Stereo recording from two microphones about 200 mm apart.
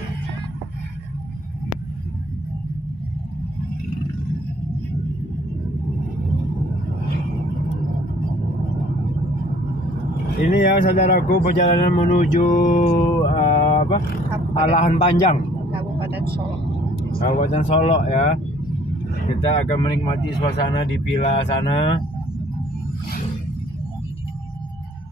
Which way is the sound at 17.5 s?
35° left (ahead or behind).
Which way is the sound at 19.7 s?
25° left (ahead or behind).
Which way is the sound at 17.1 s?
45° left (ahead or behind).